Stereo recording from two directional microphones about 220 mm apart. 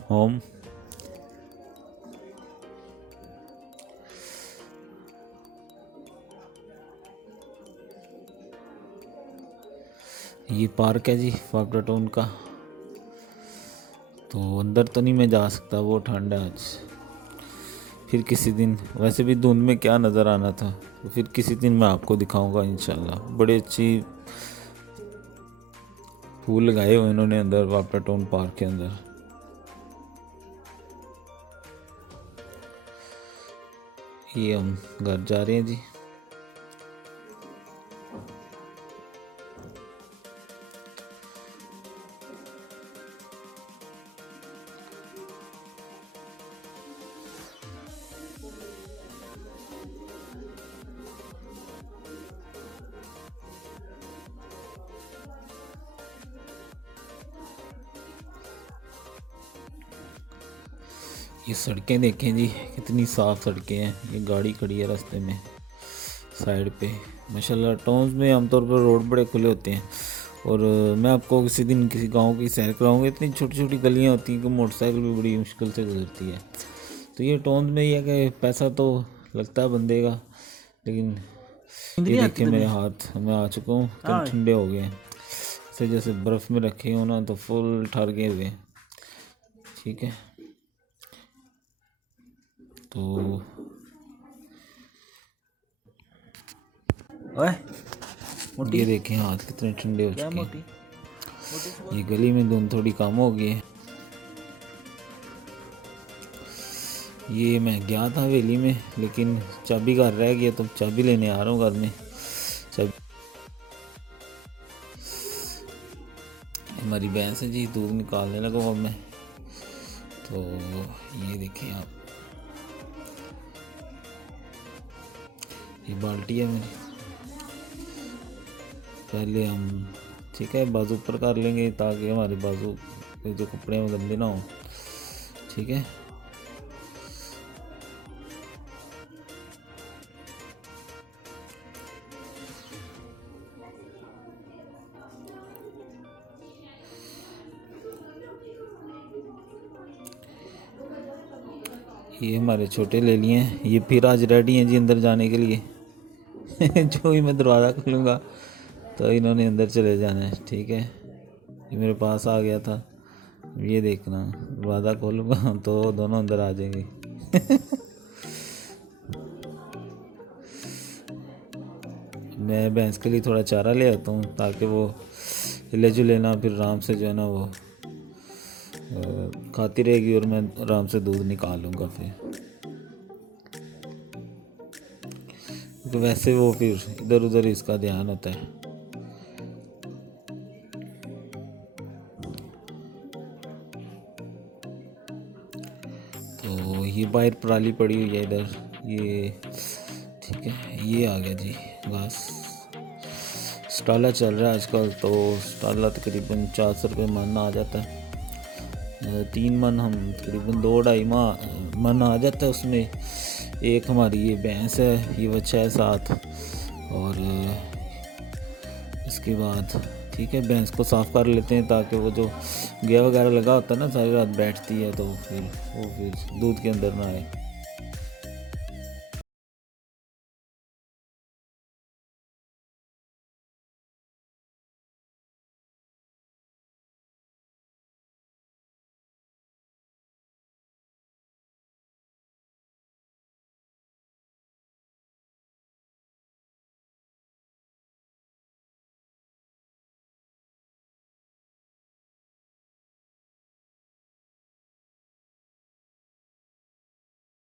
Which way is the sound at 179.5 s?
45° right (ahead or behind).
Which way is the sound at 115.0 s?
45° right (ahead or behind).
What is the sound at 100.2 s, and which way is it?
Music, 5° left (ahead or behind).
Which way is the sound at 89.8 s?
40° right (ahead or behind).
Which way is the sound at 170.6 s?
45° right (ahead or behind).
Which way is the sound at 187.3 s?
45° right (ahead or behind).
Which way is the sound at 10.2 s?
45° right (ahead or behind).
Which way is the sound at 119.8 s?
45° right (ahead or behind).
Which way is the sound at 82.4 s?
40° right (ahead or behind).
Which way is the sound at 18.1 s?
40° right (ahead or behind).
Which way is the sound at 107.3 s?
40° right (ahead or behind).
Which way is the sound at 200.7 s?
45° right (ahead or behind).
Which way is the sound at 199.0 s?
45° right (ahead or behind).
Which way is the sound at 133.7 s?
40° right (ahead or behind).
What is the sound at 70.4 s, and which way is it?
Speech, 45° right (ahead or behind).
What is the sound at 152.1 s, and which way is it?
Speech, 45° right (ahead or behind).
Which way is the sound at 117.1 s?
45° right (ahead or behind).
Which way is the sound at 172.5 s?
45° right (ahead or behind).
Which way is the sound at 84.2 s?
40° right (ahead or behind).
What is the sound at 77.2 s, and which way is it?
Speech, 45° right (ahead or behind).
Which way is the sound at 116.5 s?
45° right (ahead or behind).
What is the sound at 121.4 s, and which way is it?
Speech, 45° right (ahead or behind).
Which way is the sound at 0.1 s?
40° right (ahead or behind).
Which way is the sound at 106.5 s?
45° right (ahead or behind).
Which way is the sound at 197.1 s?
45° right (ahead or behind).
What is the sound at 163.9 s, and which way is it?
Speech, 45° right (ahead or behind).